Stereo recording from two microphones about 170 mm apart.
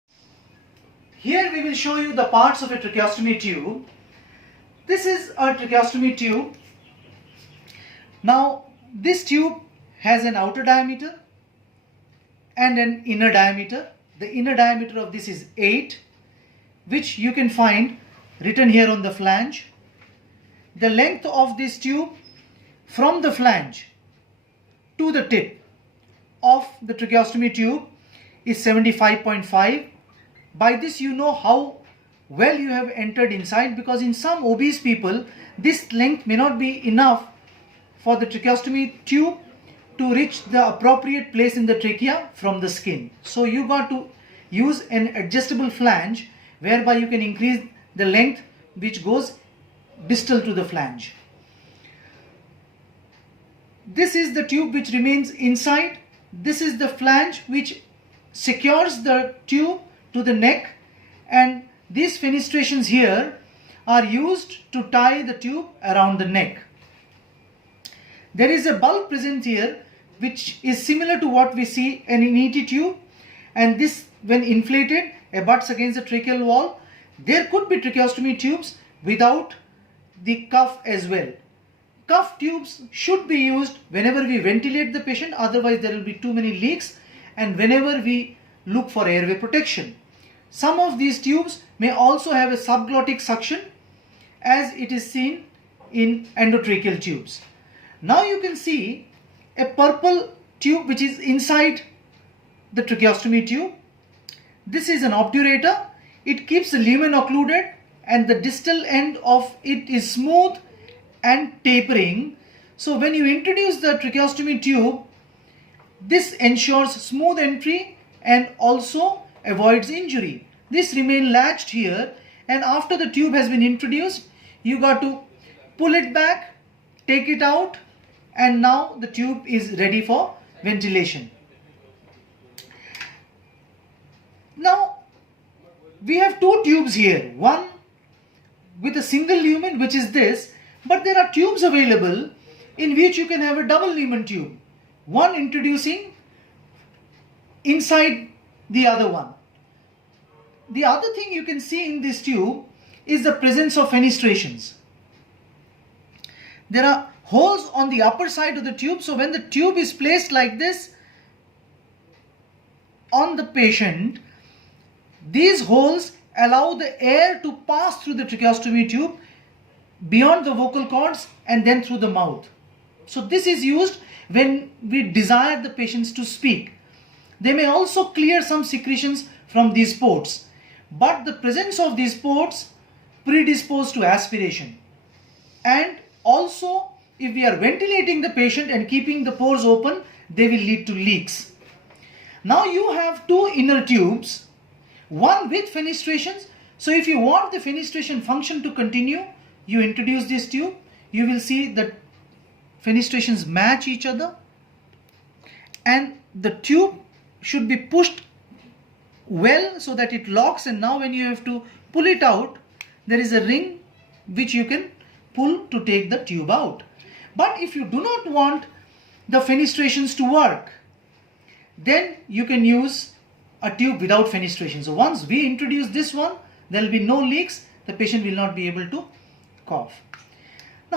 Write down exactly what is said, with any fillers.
Here we will show you the parts of a tracheostomy tube. This is a tracheostomy tube. Now this tube has an outer diameter and an inner diameter. The inner diameter of this is eight, which you can find written here on the flange. The length of this tube from the flange to the tip of the tracheostomy tube is seventy-five point five. By this you know how well you have entered inside, because in some obese people this length may not be enough for the tracheostomy tube to reach the appropriate place in the trachea from the skin. So you got to use an adjustable flange whereby you can increase the length which goes distal to the flange. This is the tube which remains inside. This is the flange which secures the tube to the neck, and these fenestrations here are used to tie the tube around the neck. There is a bulb present here which is similar to what we see in an E T tube, and this, when inflated, abuts against the tracheal wall. There could be tracheostomy tubes without the cuff as well. Cuff tubes should be used whenever we ventilate the patient, otherwise there will be too many leaks, and whenever we look for airway protection. Some of these tubes may also have a subglottic suction, as it is seen in endotracheal tubes. Now you can see a purple tube which is inside the tracheostomy tube. This is an obturator. It keeps the lumen occluded and the distal end of it is smooth and tapering. So when you introduce the tracheostomy tube, this ensures smooth entry and also avoids injury. This remains latched here, and after the tube has been introduced, you got to pull it back, take it out, and now the tube is ready for ventilation. Now we have two tubes here, one with a single lumen, which is this, but there are tubes available in which you can have a double lumen tube, one introducing inside the other one. The other thing you can see in this tube is the presence of fenestrations. There are holes on the upper side of the tube, so when the tube is placed like this on the patient, these holes allow the air to pass through the tracheostomy tube beyond the vocal cords and then through the mouth. So this is used when we desire the patients to speak. They may also clear some secretions from these ports, but the presence of these ports predispose to aspiration. And also, if we are ventilating the patient and keeping the pores open, they will lead to leaks. Now you have two inner tubes, one with fenestrations. So if you want the fenestration function to continue, you introduce this tube. You will see that fenestrations match each other, and the tube should be pushed well so that it locks, and now when you have to pull it out, there is a ring which you can pull to take the tube out. But if you do not want the fenestrations to work, then you can use a tube without fenestration. So once we introduce this one, there will be no leaks, the patient will not be able to cough.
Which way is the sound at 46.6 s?
55° right (ahead or behind).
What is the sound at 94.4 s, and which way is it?
A woman's voice, 50° right (ahead or behind).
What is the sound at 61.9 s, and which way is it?
Speech, 55° right (ahead or behind).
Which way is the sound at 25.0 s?
65° right (ahead or behind).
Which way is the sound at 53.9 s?
50° right (ahead or behind).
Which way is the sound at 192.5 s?
45° right (ahead or behind).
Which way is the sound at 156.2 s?
70° right (ahead or behind).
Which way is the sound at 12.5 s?
50° right (ahead or behind).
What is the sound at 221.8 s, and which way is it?
Speech, 55° right (ahead or behind).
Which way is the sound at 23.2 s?
65° right (ahead or behind).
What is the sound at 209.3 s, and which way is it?
Speech, 75° right (ahead or behind).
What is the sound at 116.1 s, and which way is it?
Speech, 55° right (ahead or behind).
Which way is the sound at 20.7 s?
50° right (ahead or behind).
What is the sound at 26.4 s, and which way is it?
Speech, 60° right (ahead or behind).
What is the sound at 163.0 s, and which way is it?
Speech, 60° right (ahead or behind).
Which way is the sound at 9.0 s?
55° right (ahead or behind).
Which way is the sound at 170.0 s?
60° right (ahead or behind).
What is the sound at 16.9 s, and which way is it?
A woman's voice, 50° right (ahead or behind).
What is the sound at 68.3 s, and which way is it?
Speech, 50° right (ahead or behind).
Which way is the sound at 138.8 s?
50° right (ahead or behind).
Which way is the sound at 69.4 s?
50° right (ahead or behind).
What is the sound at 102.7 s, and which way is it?
A woman's voice, 60° right (ahead or behind).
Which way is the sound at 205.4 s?
75° right (ahead or behind).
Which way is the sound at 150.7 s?
45° right (ahead or behind).